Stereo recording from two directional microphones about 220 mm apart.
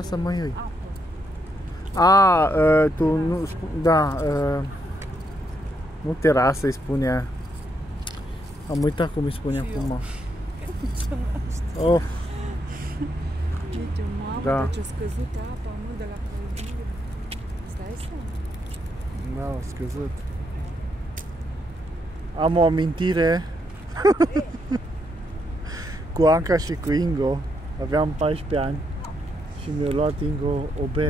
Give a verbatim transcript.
Să mă iei. A, uh, tu nu, da, uh, nu terasă îi spunea. Am uitat cum îi spune acum. Oh. Deci o mamă, da. Deci a scăzut apa, nu de la căldură. Stai să? Da, a scăzut. Am o amintire cu Anca și cu Ingo. Aveam paisprezece ani și mi-a luat Ingo o bere.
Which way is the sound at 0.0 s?
20° left (ahead or behind).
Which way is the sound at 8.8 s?
20° left (ahead or behind).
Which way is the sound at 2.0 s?
15° left (ahead or behind).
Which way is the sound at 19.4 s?
10° right (ahead or behind).